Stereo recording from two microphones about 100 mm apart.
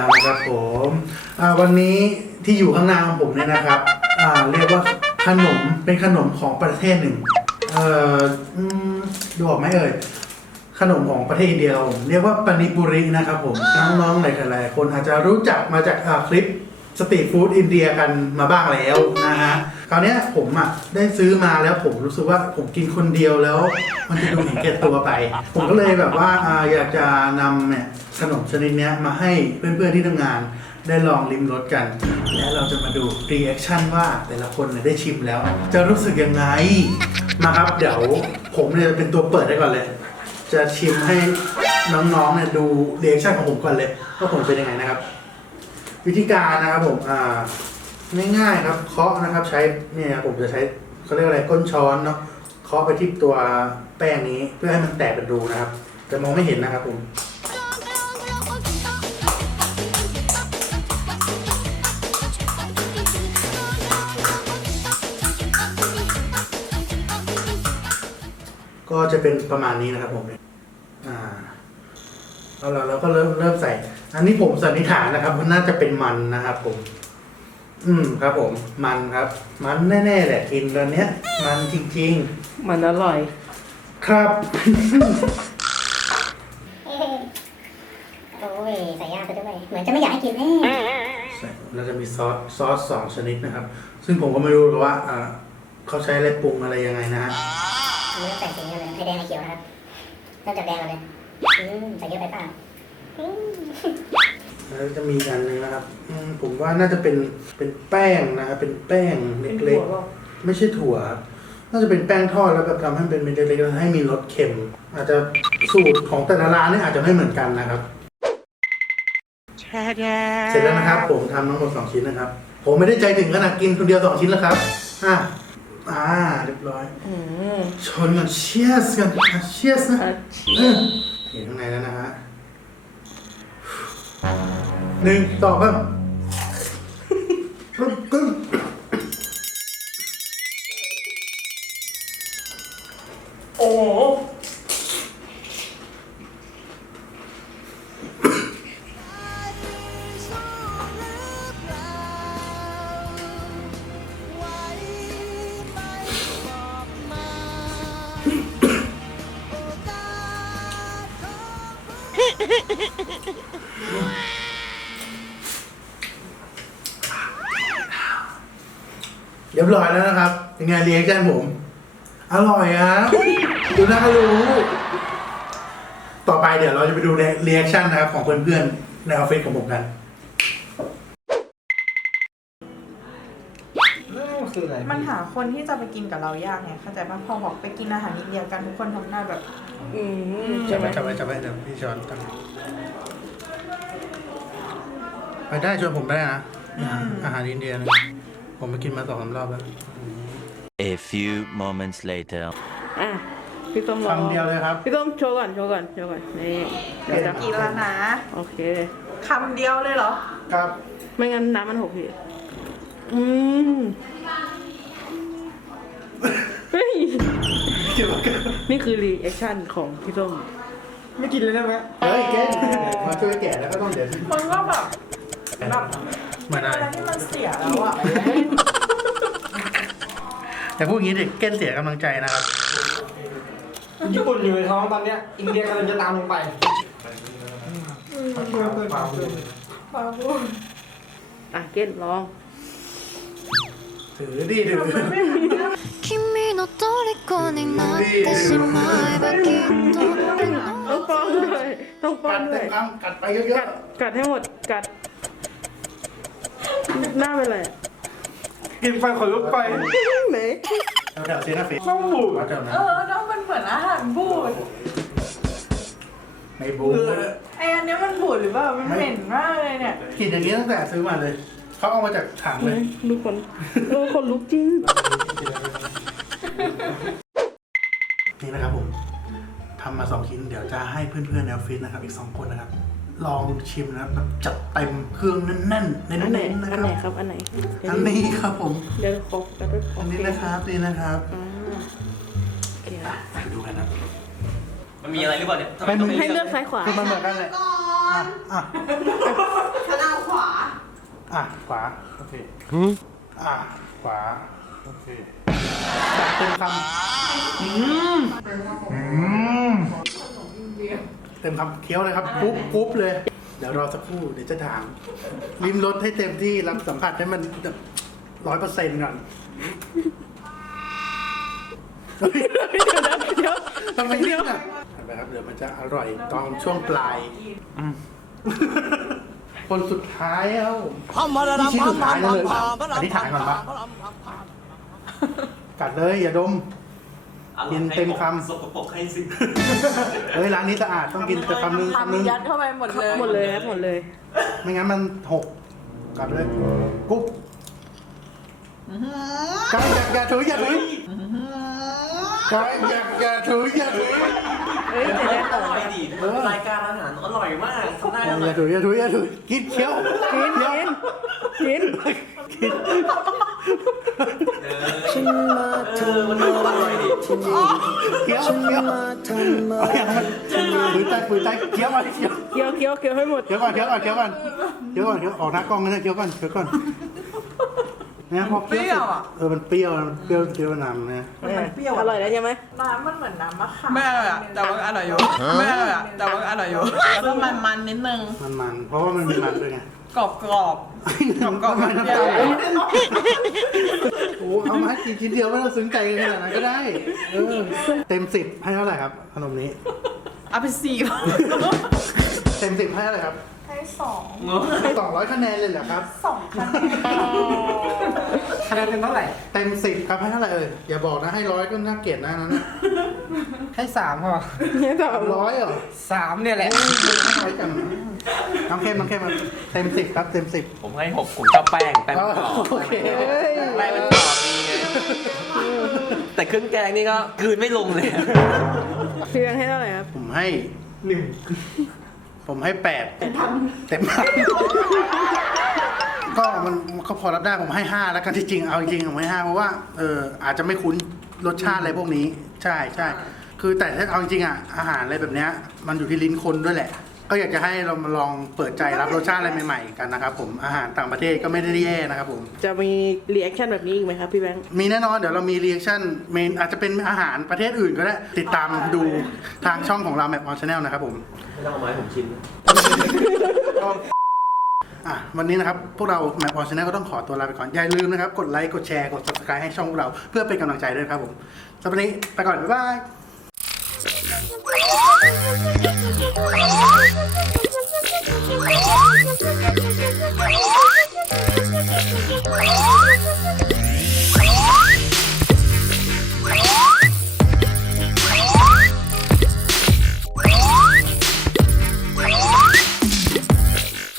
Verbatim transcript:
นะครับผมวันนี้ที่อยู่ข้างหน้าของผมเนี่ยนะครับเรียกว่าขนมเป็นขนมของประเทศหนึ่งเอ่อดูออกไหมเอ่ยขนมของประเทศอินเดียผมเรียกว่าปานิปุรินะครับผมน้องๆหลายๆคนอาจจะรู้จักมาจากคลิปสตรีทฟู้ดอินเดียกันมาบ้างแล้วนะฮะคราวนี้ผมอ่ะได้ซื้อมาแล้วผมรู้สึกว่าผมกินคนเดียวแล้วมันจะดูเห็นแก่ตัวไปผมก็เลยแบบว่าอยากจะนำเนี่ยขนมชนิดนี้มาให้เพื่อนๆที่ทำงานได้ลองลิ้มรสกันและเราจะมาดูรีแอคชั่นว่าแต่ละคนเนี่ยได้ชิมแล้วจะรู้สึกยังไงมาครับเดี๋ยวผมเนี่ยเป็นตัวเปิดได้ก่อนเลยจะชิมให้น้องๆเนี่ยดูรีแอคชั่นของผมก่อนเลยว่าผมเป็นยังไงนะครับวิธีการนะครับผมอ่าง่ายๆครับเคาะนะครับใช้เนี่ยผมจะใช้เขาเรียกอะไรก้นช้อนเนาะเคาะไปที่ตัวแป้งนี้เพื่อให้มันแตกเป็นรูนะครับแต่มองไม่เห็นนะครับผมก็จะเป็นประมาณนี้นะครับผมอ่าเอาละเราก็เริ่มเริ่มใส่อันนี้ผมสันนิษฐานนะครับว่าน่าจะเป็นมันนะครับผมอืมครับผมมันครับมันแน่ๆแหละกินตอนเนี้ยมันจริงๆมันอร่อยครับโอ้ยใส่ยากซะด้วยเหมือนจะไม่อยากให้กินแน่เราจะมีซอสซอสสองชนิดนะครับซึ่งผมก็ไม่รู้ว่าอ่าเขาใช้อะไรปรุงอะไรยังไงนะฮะไม่ต้องใส่สีเลยให้แดงให้เขียวนะครับเริ่มจากแดงเลยอืมใส่เยอะไปเปล่าแล้วจะมีอันนึงนะครับผมว่าน่าจะเป็นเป็นแป้งนะครับเป็นแป้งเล็กๆไม่ใช่ถั่วน่าจะเป็นแป้งทอดแล้วแบบทำให้เป็นเม็ดเล็กๆให้มีรสเค็มอาจจะสูตรของแต่ละร้านนี่อาจจะไม่เหมือนกันนะครับเสร็จแล้วนะครับผมทำทั้งหมดสองชิ้นนะครับผมไม่ได้ใจถึงขนาดกินคนเดียวสองชิ้นแล้วครับอ่ะอ่าเรียบร้อยชนกันเชียสกันเชียสนะเห็นข้างในแล้วนะฮะหนึ่งต่อครับโอ้โหเรียบร้อยแล้วนะครับยังไงเรียกกันผมอร่อยอ่ะดูน่ารู้ต่อไปเดี๋ยวเราจะไปดูเรีแอคชั่นนะครับของเพื่อนๆในออฟฟิศของผมกันมันหาคนที่จะไปกินกับเรายากไงเข้าใจป่ะพอบอกไปกินอาหารอินเดียกันทุกคนทำหน้าแบบอืมจะไปจะไปจะไปเดี๋ยวพี่ช้อนตั้งไปได้ชวนผมได้นะอาหารอินเดียนะผมไปกินมาสองสามรอบแล้ว A few moments later อ่ะพี่ส้มลองคำเดียวเลยครับพี่ส้มโชว์ก่อนโชว์ก่อนโชว์ก่อนนี่เดี๋ยวจะกินแล้วนะโอเคคำเดียวเลยเหรอครับไม่งั้นน้ำมันหกพี่อืมเฮ้ยนี่คือรีแอคชั่นของพี่ส้มไม่กินเลยได้ไหมเฮ้ยแกมาช่วยแกะแล้วก็ต้องเดี๋ยวมันก็แบบแบบอะไรที่มันเสียแล้วอ่ะแต่พูดอย่างนี้เด็กเก้นเสียกำลังใจนะครับญี่ปุ่นอยู่ในท้องตอนเนี้ยอินเดียกำลังจะตามลงไปอ่ะเก้นลองถือดิถือต้องป้อนด้วยต้องป้อนด้วยกัดไปเยอะๆกัดให้หมดกัดหน้าเป็นไรกินไฟขนลุกไปไหนแถวเซนาฟิต้องบูดเออต้องเป็นเหมือนอาหารบูด ไม่บูดไออันนี้มันบูดหรือเปล่ามันเหม็นมากเลยเนี่ยกลิ่นอย่างนี้ตั้งแต่ซื้อมาเลยเขาเอามาจากถังเลยดูคนดูคนลุกจริงนี่นะครับผมทำมาสองชิ้นเดี๋ยวจะให้เพื่อนๆในออฟฟิศนะครับอีกสองคนนะครับลองชิมนะครับแบบจัดเต็มเครื่องแน่นๆในนั้นนะครับอันไหนครับอันไหนอันนี้ครับผมเดี๋ยวขอกันด้วยอันนี้นะครับนี่นะครับโอเคไปดูกันนะมันมีอะไรหรือเปล่าเนี่ยให้เลือกซ้ายขวาคือมันเหมือนกันเลยอ่ะอ่ะขนาดขวาอ่ะขวาโอเคอ่ะขวาโอเคเต็มคำอืมอืมเต็มคำเคี้ยวเลยครับปุ๊บปุ๊บเลยเดี๋ยวรอสักครู่เดี๋ยวจะถามลิ้มรสให้เต็มที่รับสัมผัสให้มันร้อยเปอร์เซ็นต์ก่อนเดี๋ยวทำไมเดี๋ยวนะครับเดี๋ยวมันจะอร่อยตอนช่วงปลายคนสุดท้ายเอ้าที่ชิ้นสุดท้ายเลยอธิษฐานก่อนปะกัดเลยอย่าดมกินเต็มคำสกปรกให้สิเฮ้ยร้านนี้สะอาดต้องกินแต่คำนึงคำนึงยัดเข้าไปหมดเลยหมดเลยหมดเลยไม่งั้นมันหกกัดเลยกุ๊บกัดอย่าอย่าถืออย่าถือกัดอย่าอย่าถืออย่าถือเฮ้ยจะได้ต่อไปดีรายการอาหารอร่อยมากทำได้อย่าถืออย่าถืออย่าถือกินเคี้ยวกินกินกินกินฉันมาทำมันอร่อยดิเคี้ยวเคี้ยวฝืนใจฝืนใจเคี้ยวมาเคี้ยวเคี้ยวเคี้ยวเคี้ยวให้หมดเคี้ยวก่อนเคี้ยวก่อนเคี้ยวก่อนเคี้ยวก่อนเคี้ยวออกหน้ากล้องนะเคี้ยวก่อนเคี้ยวก่อนเนี่ยพอเปรี้ยวเออมันเปรี้ยวมันเปรี้ยวเปรี้ยวนำนะเปรี้ยวอร่อยแล้วใช่ไหมน้ำมันเหมือนน้ำมะขามไม่อร่อยอ่ะแต่ว่าอร่อยอยู่ไม่อร่อยอ่ะแต่ว่าอร่อยอยู่แล้วก็มันมันนิดนึงมันมันเพราะว่ามันมีมันด้วยไงกรอบกรอบกรอบกรอบมันเปรี้ยวโอ้เอามากินชิ้นเดียวไม่ต้องซึ้งใจขนาดนั้นก็ได้เออเต็มสิบให้เท่าไหร่ครับขนมนี้เอาไปสี่เต็มสิบให้เท่าไหร่ครับให้สองสองร้อยคะแนนเลยเหรอครับสองคะแนนคะแนนเป็นเท่าไหร่เต็มสิบครับให้เท่าไหร่เอ่ยอย่าบอกนะให้ร้อยก็น่าเกลียดนะนั้นให้สามพอสามร้อยเหรอสามเนี่ยแหละน้อยจังน้ำเค็มน้ำเค็มเต็มสิบครับเต็มสิบผมให้หกผมชอบแป้งแป้งกรอบโอเคแป้งมันกรอบดีไงแต่เครื่องแกงนี่ก็คืนไม่ลงเลยพี่แบงค์ให้เท่าไหร่ครับผมให้หนึ่งผมให้แปดเต็มพันเต็มพันก็มันก็พอรับได้ผมให้ห้าแล้วกันที่จริงเอาจริงผมให้ห้าเพราะว่าเอออาจจะไม่คุ้นรสชาติอะไรพวกนี้ใช่ใช่คือแต่ถ้าเอาจริงอ่ะอาหารอะไรแบบเนี้ยมันอยู่ที่ลิ้นคนด้วยแหละก็อยากจะให้เรามาลองเปิดใจรับรสชาติอะไรใหม่ๆกันนะครับผมอาหารต่างประเทศก็ไม่ได้แย่นะครับผมจะมีรีแอคชั่นแบบนี้อีกไหมครับพี่แบงค์มีแน่นอนเดี๋ยวเรามีรีแอคชั่นเมนอาจจะเป็นอาหารประเทศอื่นก็ได้ติดตามดูทางช่องของเราแมปออนชาแนลนะครับผมไม่ต้องเอาไม้ผมชิมอ่ะวันนี้นะครับพวกเราแมปออนชาแนลก็ต้องขอตัวลาไปก่อนอย่าลืมนะครับกดไลค์กดแชร์กด ซับสไครบ์ ให้ช่องพวกเราเพื่อเป็นกำลังใจด้วยครับผมสำหรับวันนี้ไปก่อนบ๊ายบาย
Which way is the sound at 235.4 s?
50° left (ahead or behind).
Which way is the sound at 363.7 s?
35° right (ahead or behind).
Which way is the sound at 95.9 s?
5° right (ahead or behind).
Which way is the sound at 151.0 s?
Centre (ahead or behind).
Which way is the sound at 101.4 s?
Centre (ahead or behind).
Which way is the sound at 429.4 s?
15° left (ahead or behind).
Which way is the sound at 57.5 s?
Centre (ahead or behind).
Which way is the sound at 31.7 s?
Centre (ahead or behind).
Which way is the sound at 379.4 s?
30° right (ahead or behind).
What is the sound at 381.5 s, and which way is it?
Speech, 10° left (ahead or behind).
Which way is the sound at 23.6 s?
Centre (ahead or behind).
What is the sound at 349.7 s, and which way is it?
A woman's voice, 30° right (ahead or behind).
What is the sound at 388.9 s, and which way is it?
A woman's voice, 35° right (ahead or behind).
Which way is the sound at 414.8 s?
10° left (ahead or behind).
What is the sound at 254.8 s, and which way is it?
Tick-tock, centre (ahead or behind).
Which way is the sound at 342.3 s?
55° left (ahead or behind).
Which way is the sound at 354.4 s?
Centre (ahead or behind).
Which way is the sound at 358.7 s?
35° right (ahead or behind).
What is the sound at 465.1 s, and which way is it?
A man's voice, centre (ahead or behind).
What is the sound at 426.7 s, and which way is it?
Speech, 20° right (ahead or behind).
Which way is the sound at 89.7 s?
5° right (ahead or behind).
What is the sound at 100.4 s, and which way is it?
Speech, centre (ahead or behind).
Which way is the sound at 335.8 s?
30° right (ahead or behind).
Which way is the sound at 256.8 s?
Centre (ahead or behind).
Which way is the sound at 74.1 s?
5° right (ahead or behind).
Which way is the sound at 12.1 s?
5° right (ahead or behind).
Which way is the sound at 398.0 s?
35° right (ahead or behind).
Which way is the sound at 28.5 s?
Centre (ahead or behind).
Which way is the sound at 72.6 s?
15° right (ahead or behind).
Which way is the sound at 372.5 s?
15° left (ahead or behind).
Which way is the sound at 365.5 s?
Centre (ahead or behind).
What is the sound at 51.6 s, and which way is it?
Speech, 5° right (ahead or behind).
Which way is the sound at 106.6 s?
5° right (ahead or behind).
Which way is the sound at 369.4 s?
30° right (ahead or behind).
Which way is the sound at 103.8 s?
Centre (ahead or behind).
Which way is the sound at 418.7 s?
25° left (ahead or behind).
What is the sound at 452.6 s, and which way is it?
Speech, 25° left (ahead or behind).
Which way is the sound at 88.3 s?
5° right (ahead or behind).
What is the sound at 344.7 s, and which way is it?
A woman's voice, 35° right (ahead or behind).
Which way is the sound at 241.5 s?
20° left (ahead or behind).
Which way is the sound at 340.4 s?
35° right (ahead or behind).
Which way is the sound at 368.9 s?
Centre (ahead or behind).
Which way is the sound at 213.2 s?
50° left (ahead or behind).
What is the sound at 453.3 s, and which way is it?
Speech, 35° left (ahead or behind).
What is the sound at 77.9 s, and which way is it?
A man's voice, 5° right (ahead or behind).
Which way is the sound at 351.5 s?
15° left (ahead or behind).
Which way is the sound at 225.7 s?
Centre (ahead or behind).